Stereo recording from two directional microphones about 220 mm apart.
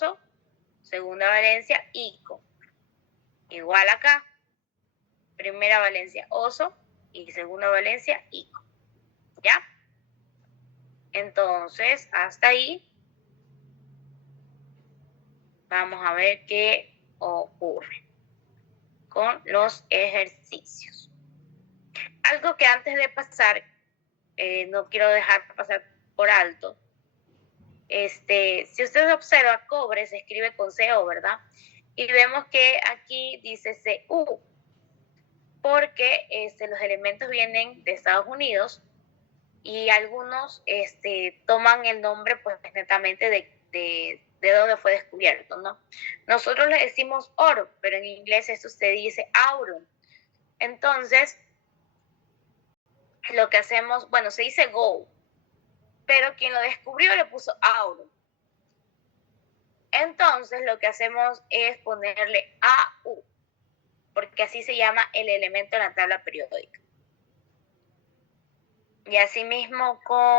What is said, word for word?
punto, segunda valencia, ico. Igual acá, primera valencia, oso, y segunda valencia, ico. ¿Ya? Entonces, hasta ahí, vamos a ver qué ocurre con los ejercicios. Algo que antes de pasar, eh, no quiero dejar pasar por alto. Este, si usted observa, cobre se escribe con C O, ¿verdad? Y vemos que aquí dice C U, porque este, los elementos vienen de Estados Unidos y algunos este, toman el nombre pues netamente de, de, de donde fue descubierto, ¿no? Nosotros le decimos oro, pero en inglés esto se dice aurum. Entonces, lo que hacemos, bueno, se dice gold, pero quien lo descubrió le puso aurum. Entonces, lo que hacemos es ponerle A U, porque así se llama el elemento en la tabla periódica. Y asimismo con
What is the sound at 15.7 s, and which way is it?
A woman's voice, 45° left (ahead or behind).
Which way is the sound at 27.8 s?
45° left (ahead or behind).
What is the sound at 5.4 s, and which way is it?
A woman's voice, 45° left (ahead or behind).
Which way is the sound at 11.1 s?
45° left (ahead or behind).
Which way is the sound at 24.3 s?
45° left (ahead or behind).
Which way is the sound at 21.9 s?
45° left (ahead or behind).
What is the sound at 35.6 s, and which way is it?
A woman's voice, 45° left (ahead or behind).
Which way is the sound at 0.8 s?
45° left (ahead or behind).